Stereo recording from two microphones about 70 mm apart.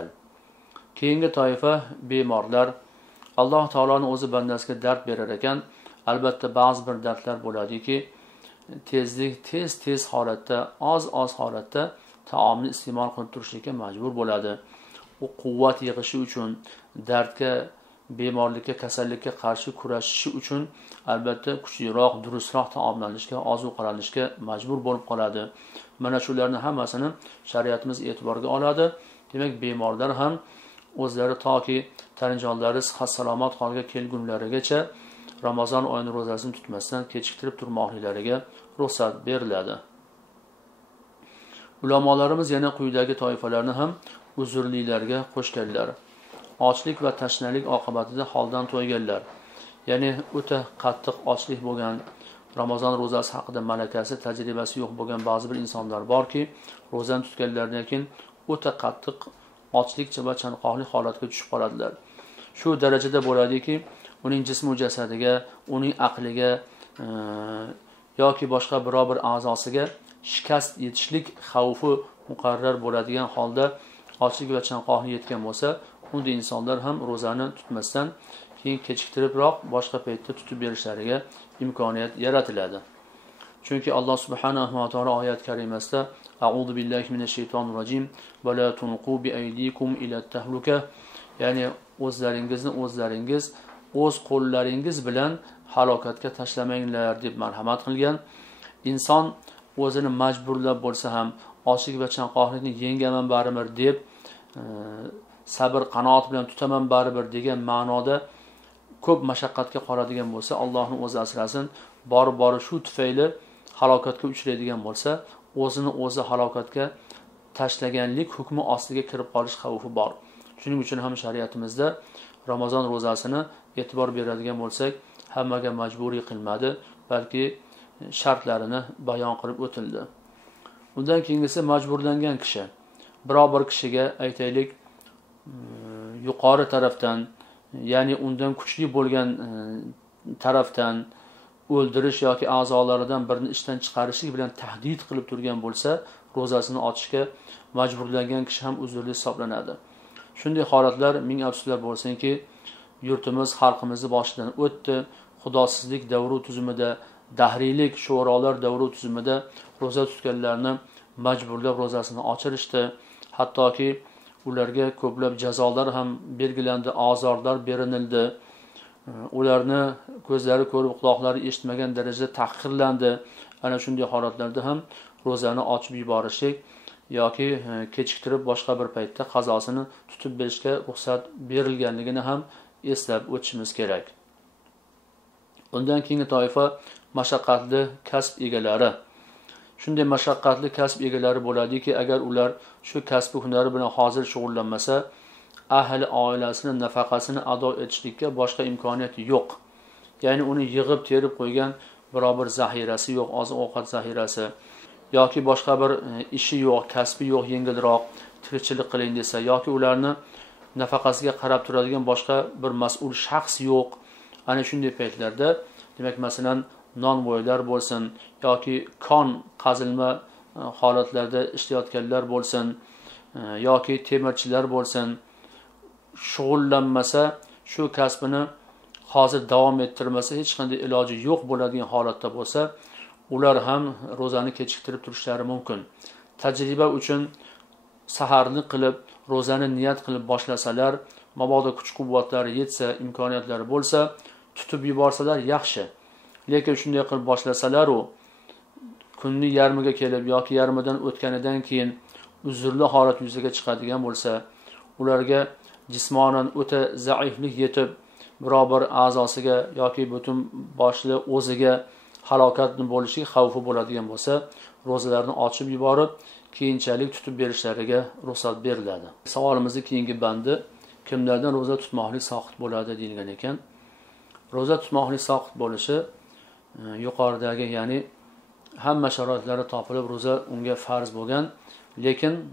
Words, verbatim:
Keyingi toifa bemorlar. Alloh taoloning o'zi bandasiga dard berar ekan. Albatta ba'zi bir dardlar bo'ladiki, tezlik tez-tez holatda, oz-oz holatda taomni iste'mol qilib turishga majbur bo'ladi. U quvvat yig'ishi uchun, dardga, bemorlikka, kasallikka qarshi kurashishi uchun albatta kuchliroq, durustroq taomlanishga, ozuqalanishga majbur bo'lib qoladi. Mana shularni hammasini shariatimiz e'tiborga oladi. Demak, bemorlar ham o'zlari toki tanijonlari salomat holga kelgunlarigacha Ramazon oyining ro'zasini tutmasdan kechiktirib turmoqliklariga ruxsat beriladi. Ulamolarimiz yana quyidagi toifalarni ham uzrlilarga qo'shganlar. Ochlik va tashnalik oqibatida holdan to'yganlar. Ya'ni o'ta qattiq ochlik bo'lgan, Ramazon ro'zasi haqida malakasi, tajribasi yo'q bo'lgan ba'zi bir insonlar borki, ro'zani tutganlaridan keyin o'ta qattiq ochlik va chanqoqlik holatga tushib qoladilar. Shu darajada bo'ladiki, uning jismu jasadiga, uning aqliga e, yoki boshqa biror bir a'zosiga shikast yetishlik xavfi muqarrar bo'ladigan holda ochlik va chanqoqlik yetgan bo'lsa, unda insonlar ham ro'zani tutmasdan keyin kechiktiribroq boshqa paytda tutib berishlariga imkoniyat yaratiladi. Chunki Alloh subhanahu va taolo oyat karimasida A'udhu billahi minash shaytonir rojim va la tunqu bi aydikum ila tahluka, ya'ni o'zlaringizni o'zlaringiz o'z qo'llaringiz bilan halokatga tashlamanglar deb marhamat qilgan. Inson o'zini majburlab bo'lsa ham ochlik va chanqoqlikni yengaman baribir deb e, sabr qanoat bilan tutaman baribir degan ma'noda ko'p mashaqqatga qoladigan bo'lsa, Allohning o'zi asrasin, bor-bor shu tufayli halokatga uchraydigan bo'lsa, o'zini o'zi halokatga tashlaganlik hukmi ostiga kirib qolish xavfi bor. Shuning uchun ham shariatimizda Ramazon ro'zasini e'tibor beradigan bo'lsak, hammaga majburiy qilmadi, balki shartlarini bayon qilib o'tildi. Undan keyingisi majburlangan kishi. Biror bir kishiga aytaylik, yuqori tarafdan, ya'ni undan kuchli bo'lgan tarafdan o'ldirish yoki a'zolaridan birini ishdan chiqarishlik bilan tahdid qilib turgan bo'lsa, ro'zasini ochishga majburlangan kishi ham uzrli hisoblanadi. Shunday holatlar ming afsuslar bo'lsinki, yurtimiz, xalqimizni boshidan o'tdi. Xudosizlik davri tuzumida, dahriylik, sho'rolar davri tuzumida ro'za tutganlarni majburlab ro'zasini ochirishdi. Hattoki ularga ko'plab jazolar ham belgilandi, azorlar berildi. Ularni ko'zlari ko'rib, quloqlari eshitmagan darajada tahqirlandi. Ana shunday holatlarda ham ro'zani ochib yuborishlik yoki kechiktirib boshqa bir paytda qazosini tutib berishga ruxsat berilganligini ham eslab o'tishimiz kerak. Undan keyingi toifa mashaqqatli kasb egalari. Shunday mashaqqatli kasb egalari bo'ladiki, agar ular shu kasb hunari bilan hozir shug'ullanmasa, ahli oilasini nafaqasini ado etishlikka boshqa imkoniyati yo'q. Ya'ni uni yig'ib terib qo'ygan biror bir zahirasi yo'q, oziq-ovqat zahirasi yoki boshqa bir ishi yo'q, kasbi yo'q, yengilroq tirikchilik qiling desa yoki ularni nafaqasiga qarab turadigan boshqa bir mas'ul shaxs yo'q. Ana shunday paytlarda, demak, masalan, nonvoylar bo'lsin yoki kon qazilma holatlarda ishlayotganlar bo'lsin yoki temirchilar bo'lsin, shug'ullanmasa, shu kasbini hozir davom ettirmasa hech qanday iloji yo'q bo'ladigan holatda bo'lsa, ular ham ro'zani kechiktirib turishlari mumkin. Tajriba uchun saharni qilib, ro'zani niyat qilib boshlasalar, mabodo kuch-quvvatlari yetsa, imkoniyatlari bo'lsa, tutib yuborsalar yaxshi. Lekin shunday qilib boshlasalar u kunni yarmiga kelib yoki yarmidan o'tganidan keyin uzrli holat yuzaga chiqadigan bo'lsa, ularga jismonan o'ta zaiflik yetib, biror bir a'zosiga yoki butun boshli o'ziga halokatni bo'lishi xavfi bo'ladigan bo'lsa, ro'zalarni ochib yuborib, keyinchalik tutib berishlariga ruxsat beriladi. Savolimizning keyingi bandi, kimlardan ro'za tutmoqlik soqit bo'ladi deyilgan ekan. Ro'za tutmoqlik soqit bo'lishi yuqoridagi, ya'ni hamma sharoitlari topilib ro'za unga farz bo'lgan, lekin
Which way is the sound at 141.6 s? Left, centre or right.
Left.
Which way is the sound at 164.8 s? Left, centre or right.
Left.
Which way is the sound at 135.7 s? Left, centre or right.
Left.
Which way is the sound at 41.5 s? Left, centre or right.
Left.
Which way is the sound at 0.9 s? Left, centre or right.
Left.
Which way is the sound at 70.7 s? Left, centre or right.
Left.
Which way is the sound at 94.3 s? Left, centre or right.
Left.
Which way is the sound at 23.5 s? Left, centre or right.
Left.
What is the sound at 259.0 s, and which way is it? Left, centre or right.
Speech, left.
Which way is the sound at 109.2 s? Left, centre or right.
Left.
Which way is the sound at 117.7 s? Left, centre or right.
Left.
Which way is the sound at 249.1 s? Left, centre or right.
Left.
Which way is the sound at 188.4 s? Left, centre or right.
Left.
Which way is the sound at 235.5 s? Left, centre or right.
Left.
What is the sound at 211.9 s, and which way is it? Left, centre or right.
Speech, left.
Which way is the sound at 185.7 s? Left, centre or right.
Left.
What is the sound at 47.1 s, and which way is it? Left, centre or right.
Speech, left.